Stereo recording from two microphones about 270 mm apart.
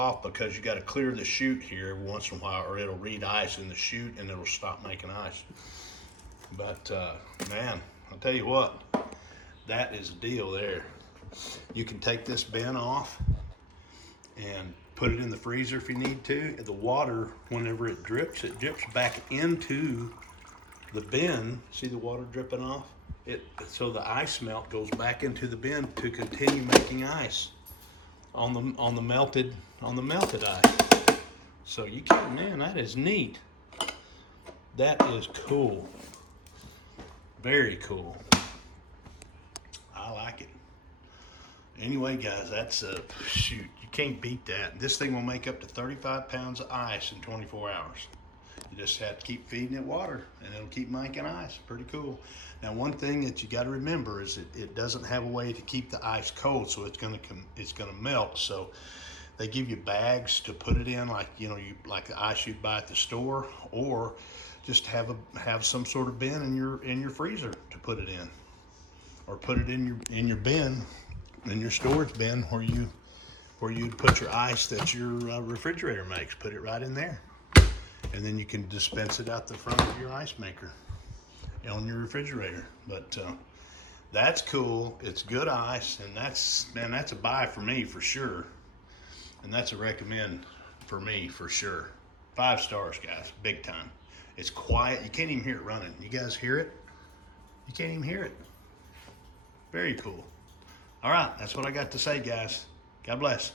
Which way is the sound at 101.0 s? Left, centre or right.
Centre.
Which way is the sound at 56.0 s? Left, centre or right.
Centre.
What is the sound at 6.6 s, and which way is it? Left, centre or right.
Speech, centre.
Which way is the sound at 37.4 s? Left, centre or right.
Centre.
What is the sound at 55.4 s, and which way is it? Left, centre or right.
Speech, left.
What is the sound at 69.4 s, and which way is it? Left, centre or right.
Speech, centre.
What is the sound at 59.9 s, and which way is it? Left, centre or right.
Speech, left.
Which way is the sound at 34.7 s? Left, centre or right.
Centre.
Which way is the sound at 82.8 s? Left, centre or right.
Centre.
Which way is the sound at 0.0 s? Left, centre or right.
Centre.